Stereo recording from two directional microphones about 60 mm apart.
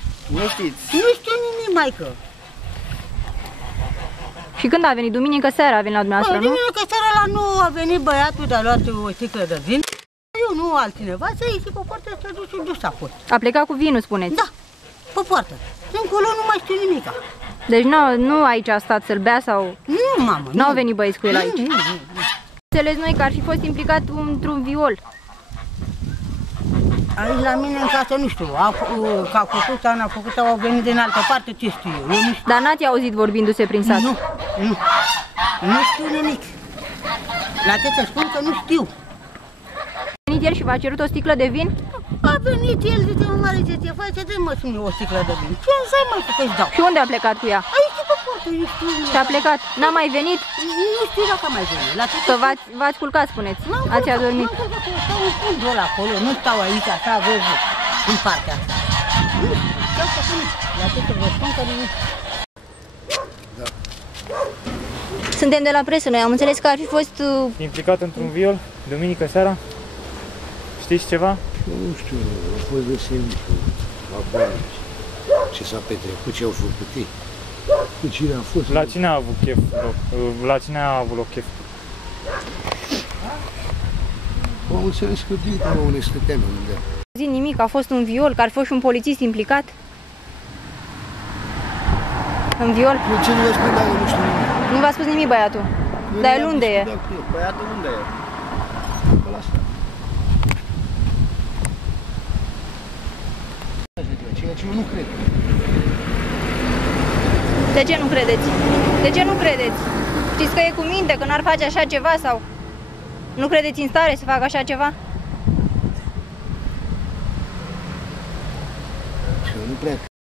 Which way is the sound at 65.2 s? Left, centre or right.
Centre.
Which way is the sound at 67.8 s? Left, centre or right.
Left.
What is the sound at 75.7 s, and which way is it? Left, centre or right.
Speech, centre.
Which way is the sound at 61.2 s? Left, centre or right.
Right.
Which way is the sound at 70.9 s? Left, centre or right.
Left.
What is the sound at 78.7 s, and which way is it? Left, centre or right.
Speech, left.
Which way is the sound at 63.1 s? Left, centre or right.
Centre.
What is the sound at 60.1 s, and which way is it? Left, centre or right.
Honk, right.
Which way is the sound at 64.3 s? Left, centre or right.
Centre.